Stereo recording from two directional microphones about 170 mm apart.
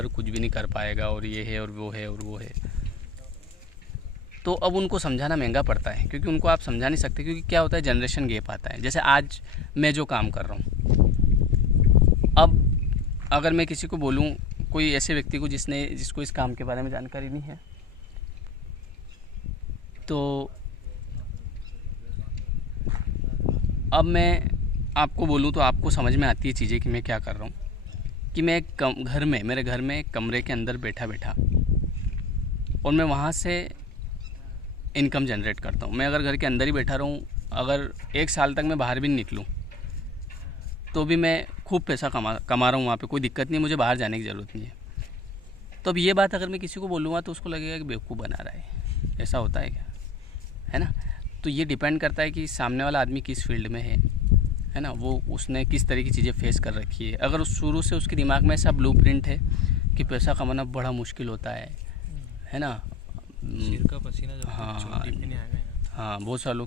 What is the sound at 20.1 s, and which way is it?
Speech, 5° left (ahead or behind).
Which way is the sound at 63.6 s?
35° left (ahead or behind).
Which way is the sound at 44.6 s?
Centre (ahead or behind).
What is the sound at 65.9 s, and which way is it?
Speech, centre (ahead or behind).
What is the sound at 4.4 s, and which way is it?
Speech, 5° left (ahead or behind).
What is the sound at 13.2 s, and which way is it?
Speech, centre (ahead or behind).